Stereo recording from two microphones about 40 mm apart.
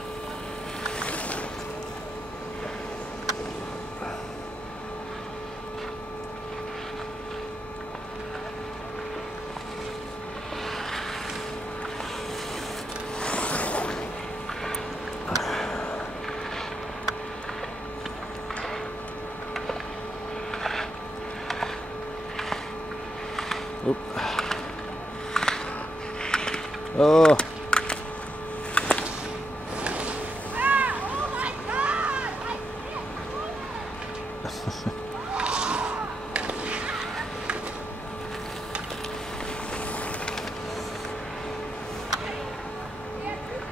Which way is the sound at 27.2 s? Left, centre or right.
Left.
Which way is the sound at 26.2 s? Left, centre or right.
Left.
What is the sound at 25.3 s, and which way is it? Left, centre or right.
Music, centre.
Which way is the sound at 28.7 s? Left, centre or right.
Left.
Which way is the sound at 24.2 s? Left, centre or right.
Centre.